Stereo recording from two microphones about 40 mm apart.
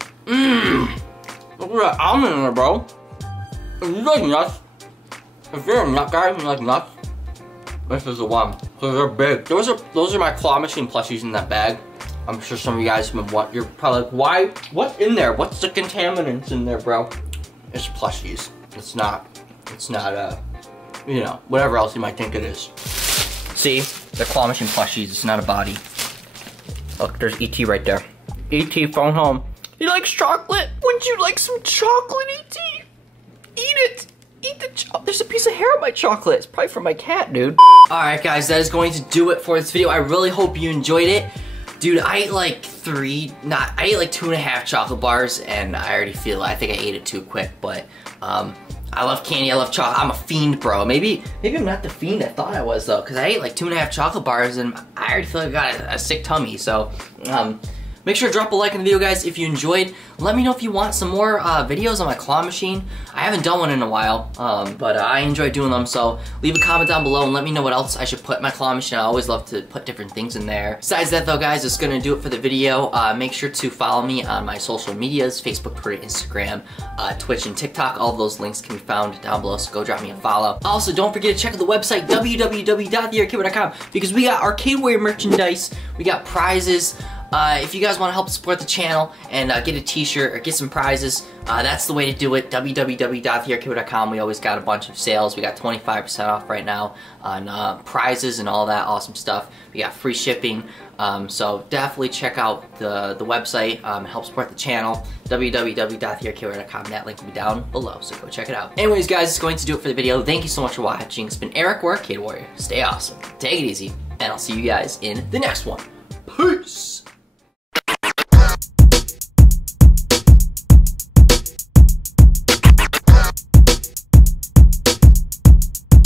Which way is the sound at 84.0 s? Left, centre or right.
Centre.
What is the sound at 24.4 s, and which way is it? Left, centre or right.
Sanding, right.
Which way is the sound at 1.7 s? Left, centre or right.
Centre.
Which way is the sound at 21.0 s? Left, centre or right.
Centre.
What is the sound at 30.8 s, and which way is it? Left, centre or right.
Speech, right.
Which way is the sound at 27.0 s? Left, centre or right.
Right.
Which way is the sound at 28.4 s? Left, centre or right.
Right.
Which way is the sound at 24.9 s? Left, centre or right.
Right.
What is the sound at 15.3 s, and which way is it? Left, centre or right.
Speech, centre.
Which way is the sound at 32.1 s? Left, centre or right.
Right.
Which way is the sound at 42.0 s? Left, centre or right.
Centre.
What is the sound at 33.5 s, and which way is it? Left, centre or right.
Speech, right.